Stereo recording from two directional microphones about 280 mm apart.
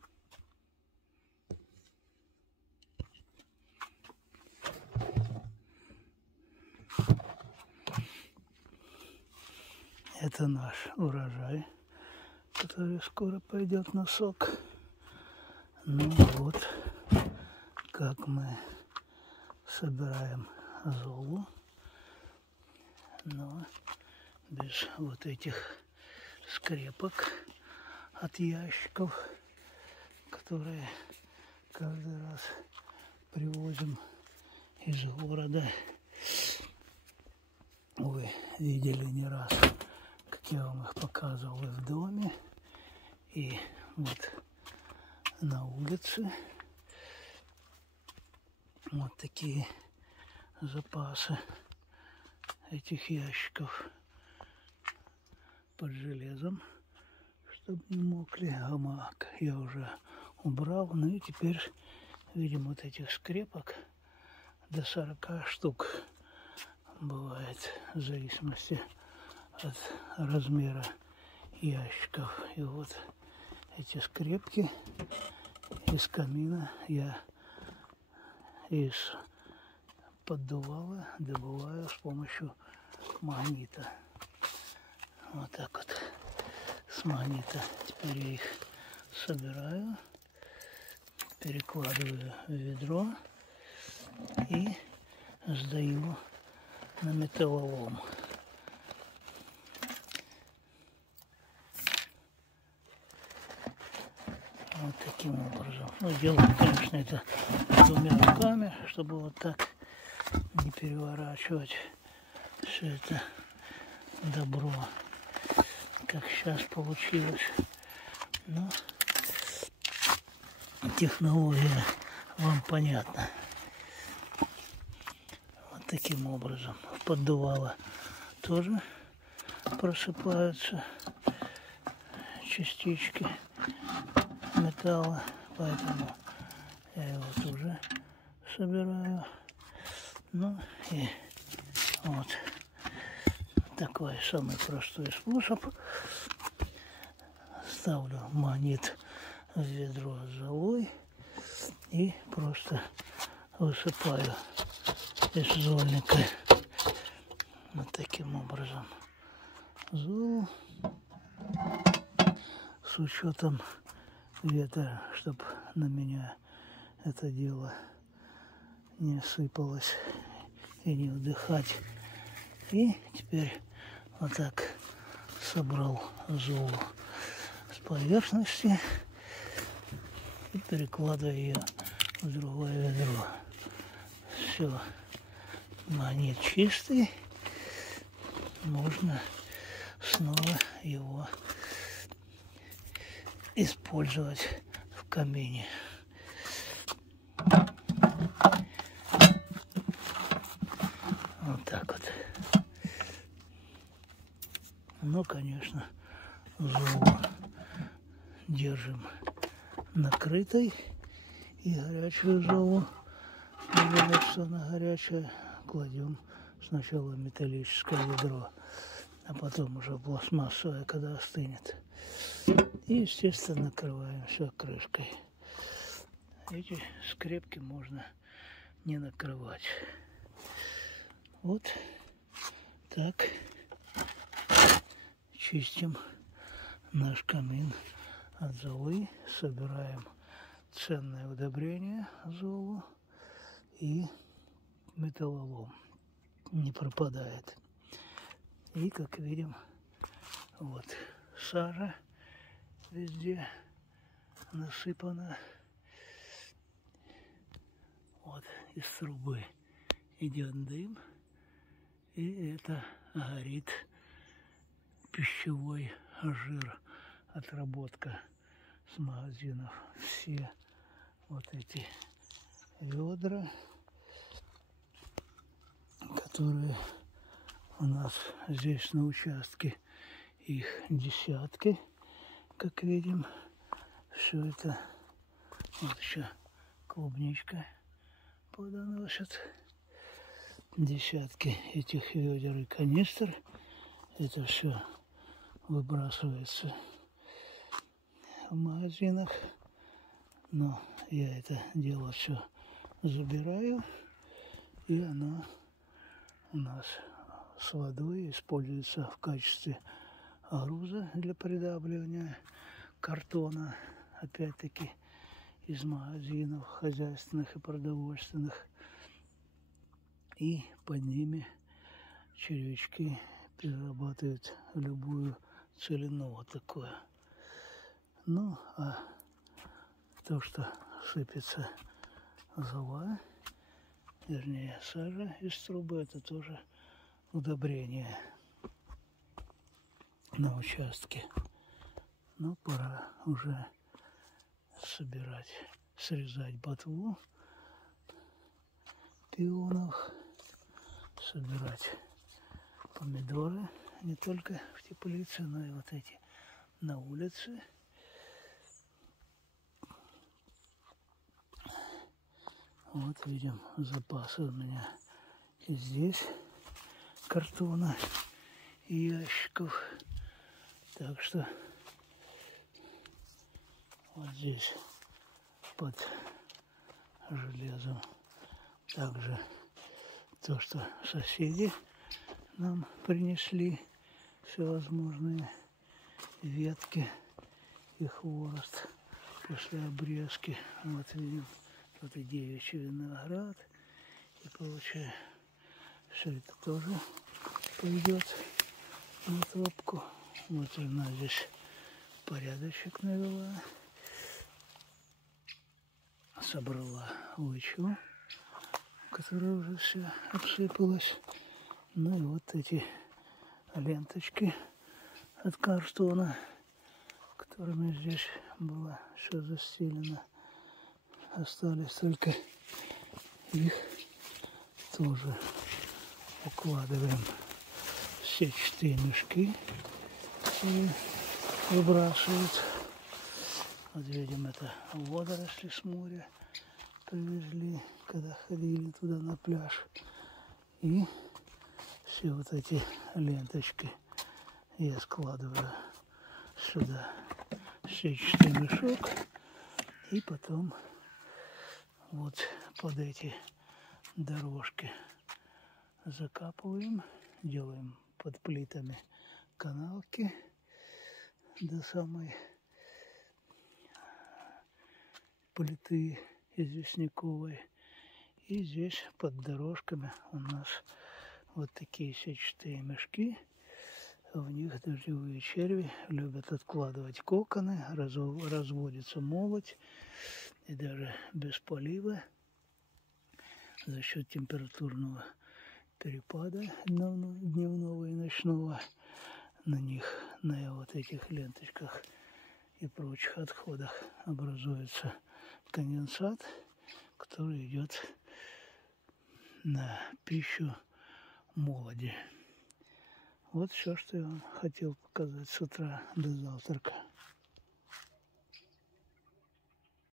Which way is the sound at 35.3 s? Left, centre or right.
Right.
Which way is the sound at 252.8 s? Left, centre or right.
Left.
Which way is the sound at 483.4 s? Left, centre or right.
Centre.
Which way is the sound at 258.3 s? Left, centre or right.
Centre.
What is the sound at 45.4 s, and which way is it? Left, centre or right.
Speech, centre.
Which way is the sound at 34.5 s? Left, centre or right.
Centre.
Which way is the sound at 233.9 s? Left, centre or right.
Right.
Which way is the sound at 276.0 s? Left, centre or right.
Centre.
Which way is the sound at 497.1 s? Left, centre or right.
Centre.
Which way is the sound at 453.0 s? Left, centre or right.
Centre.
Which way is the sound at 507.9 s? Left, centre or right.
Centre.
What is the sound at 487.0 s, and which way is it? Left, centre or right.
Speech, centre.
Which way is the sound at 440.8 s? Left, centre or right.
Centre.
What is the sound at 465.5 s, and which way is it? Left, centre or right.
Speech, centre.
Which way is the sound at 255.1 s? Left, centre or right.
Centre.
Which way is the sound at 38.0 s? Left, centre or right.
Centre.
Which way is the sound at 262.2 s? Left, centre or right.
Centre.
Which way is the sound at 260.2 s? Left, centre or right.
Centre.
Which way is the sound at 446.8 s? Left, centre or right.
Centre.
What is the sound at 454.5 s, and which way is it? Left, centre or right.
Speech, centre.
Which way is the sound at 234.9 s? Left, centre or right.
Centre.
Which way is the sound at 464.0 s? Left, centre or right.
Centre.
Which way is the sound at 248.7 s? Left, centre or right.
Centre.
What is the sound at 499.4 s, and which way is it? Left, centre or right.
Speech, centre.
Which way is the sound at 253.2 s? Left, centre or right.
Centre.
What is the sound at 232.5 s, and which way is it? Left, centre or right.
Zipper, right.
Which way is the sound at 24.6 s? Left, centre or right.
Centre.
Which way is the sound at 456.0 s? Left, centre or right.
Centre.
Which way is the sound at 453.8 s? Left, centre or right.
Centre.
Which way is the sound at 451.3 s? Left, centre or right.
Centre.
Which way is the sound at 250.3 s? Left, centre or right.
Centre.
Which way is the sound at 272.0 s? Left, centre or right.
Centre.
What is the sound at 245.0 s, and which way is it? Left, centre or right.
Speech, centre.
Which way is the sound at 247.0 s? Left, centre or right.
Centre.